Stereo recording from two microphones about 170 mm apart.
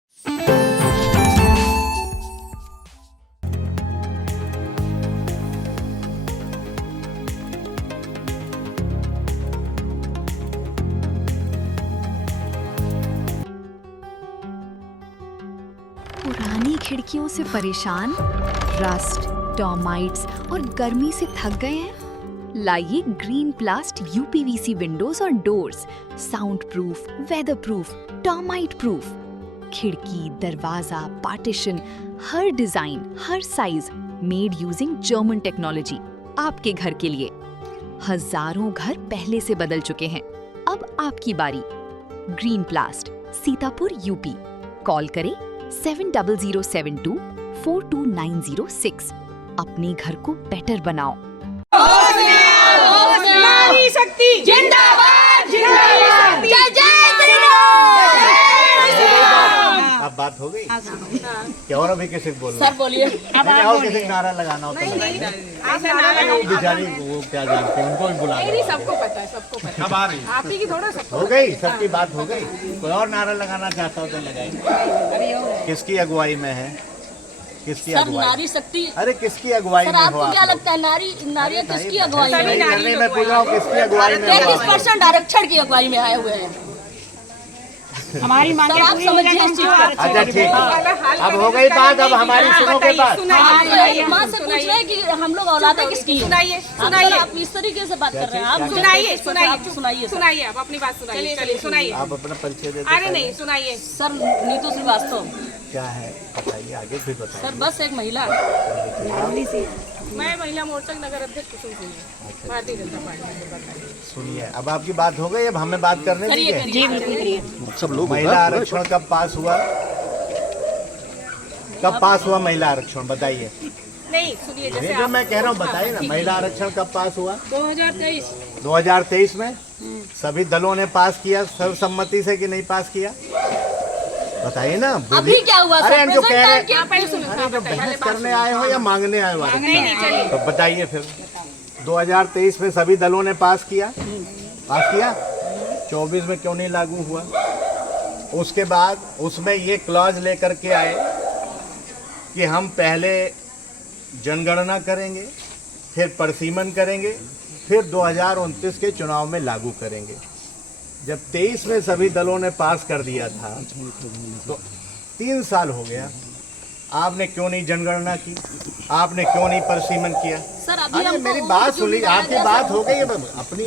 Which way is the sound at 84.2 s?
20° right (ahead or behind).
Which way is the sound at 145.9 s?
20° left (ahead or behind).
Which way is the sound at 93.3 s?
40° right (ahead or behind).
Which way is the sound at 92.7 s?
10° right (ahead or behind).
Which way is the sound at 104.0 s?
15° right (ahead or behind).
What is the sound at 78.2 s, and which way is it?
A woman's voice, 30° right (ahead or behind).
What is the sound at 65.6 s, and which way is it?
Speech, 15° right (ahead or behind).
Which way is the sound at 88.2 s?
45° right (ahead or behind).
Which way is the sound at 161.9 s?
15° left (ahead or behind).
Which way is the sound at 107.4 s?
20° right (ahead or behind).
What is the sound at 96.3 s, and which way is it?
A woman's voice, 5° right (ahead or behind).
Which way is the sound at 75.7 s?
10° left (ahead or behind).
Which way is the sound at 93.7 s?
15° right (ahead or behind).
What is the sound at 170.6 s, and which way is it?
A man's voice, 20° right (ahead or behind).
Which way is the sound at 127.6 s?
60° right (ahead or behind).